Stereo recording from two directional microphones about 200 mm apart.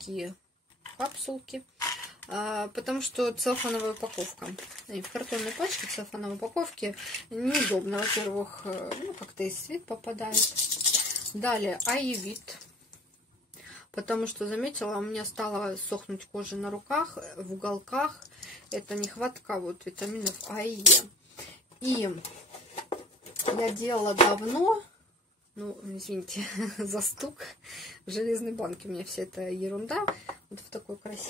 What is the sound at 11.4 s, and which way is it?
Speech, 5° left (ahead or behind).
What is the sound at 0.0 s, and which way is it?
Speech, centre (ahead or behind).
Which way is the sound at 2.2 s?
Centre (ahead or behind).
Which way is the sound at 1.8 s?
15° left (ahead or behind).